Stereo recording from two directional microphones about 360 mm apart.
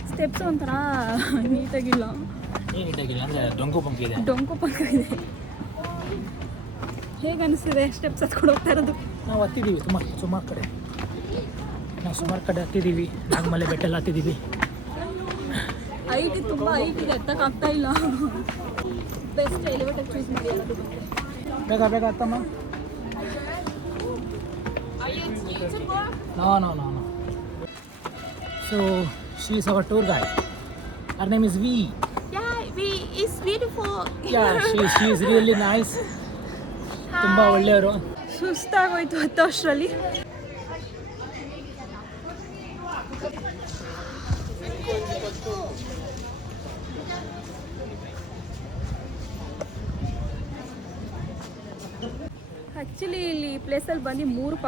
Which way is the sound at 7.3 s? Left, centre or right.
Centre.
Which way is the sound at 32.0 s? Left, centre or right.
Centre.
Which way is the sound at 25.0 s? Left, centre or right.
Centre.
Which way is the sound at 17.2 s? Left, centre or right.
Centre.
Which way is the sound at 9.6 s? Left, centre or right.
Centre.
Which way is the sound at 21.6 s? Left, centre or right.
Centre.